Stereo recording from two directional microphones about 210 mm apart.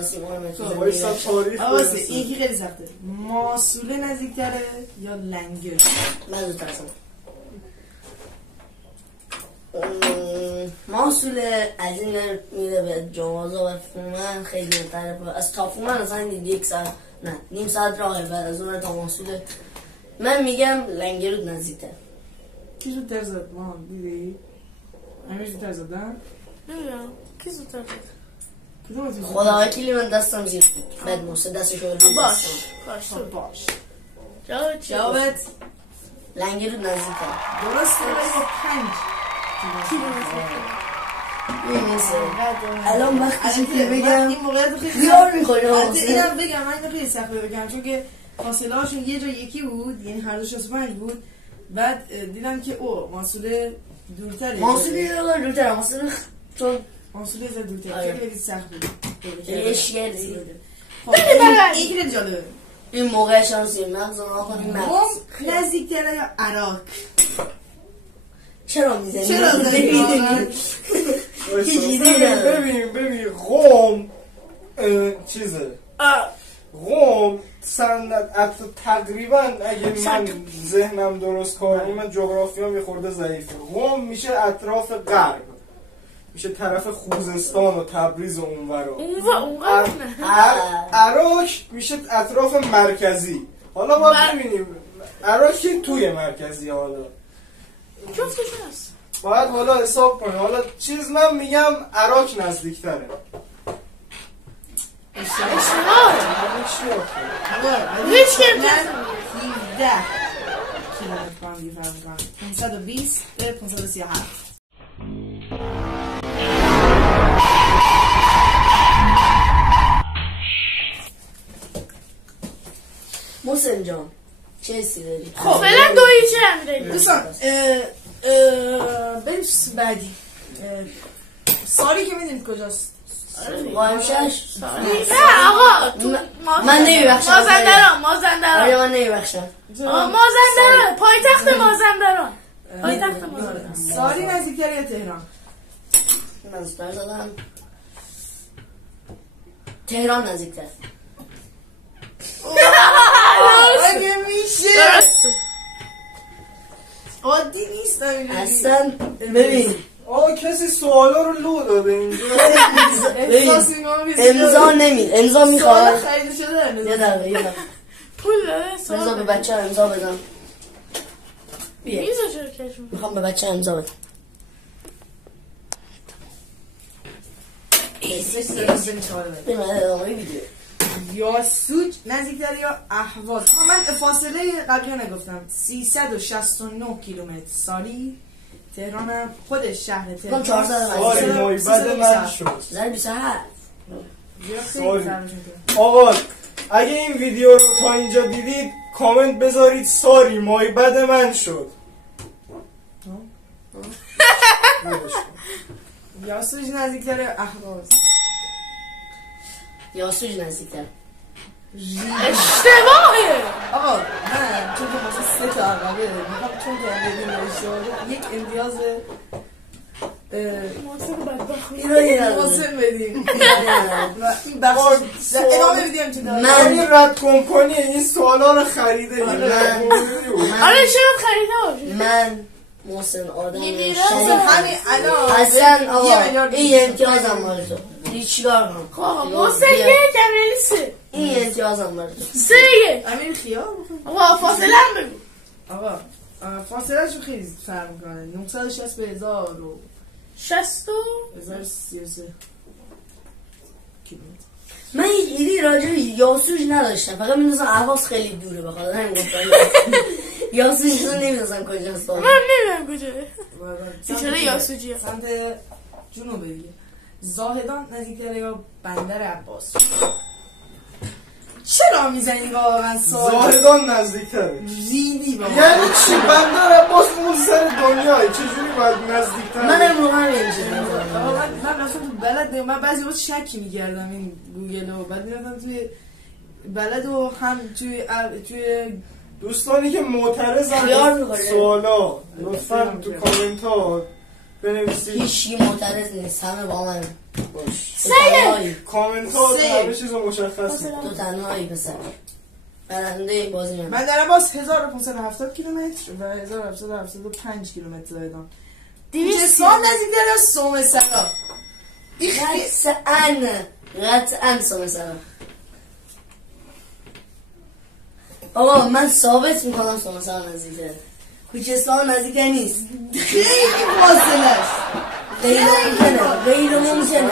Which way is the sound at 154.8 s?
Centre (ahead or behind).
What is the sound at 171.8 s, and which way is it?
A woman's voice, centre (ahead or behind).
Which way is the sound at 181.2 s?
15° right (ahead or behind).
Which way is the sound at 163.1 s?
20° right (ahead or behind).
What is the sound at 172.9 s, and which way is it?
Speech, 25° right (ahead or behind).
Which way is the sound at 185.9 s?
20° right (ahead or behind).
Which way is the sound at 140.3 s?
10° right (ahead or behind).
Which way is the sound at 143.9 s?
20° right (ahead or behind).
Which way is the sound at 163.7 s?
20° right (ahead or behind).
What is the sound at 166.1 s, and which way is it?
Speech, 25° right (ahead or behind).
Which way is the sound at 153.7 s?
20° right (ahead or behind).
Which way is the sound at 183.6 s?
20° right (ahead or behind).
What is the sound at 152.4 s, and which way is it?
Chuckle, 15° right (ahead or behind).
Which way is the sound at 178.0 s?
Centre (ahead or behind).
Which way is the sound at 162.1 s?
Centre (ahead or behind).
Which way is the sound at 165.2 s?
25° left (ahead or behind).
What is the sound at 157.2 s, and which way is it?
Speech, 20° right (ahead or behind).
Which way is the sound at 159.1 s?
10° right (ahead or behind).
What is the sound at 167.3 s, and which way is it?
Speech, centre (ahead or behind).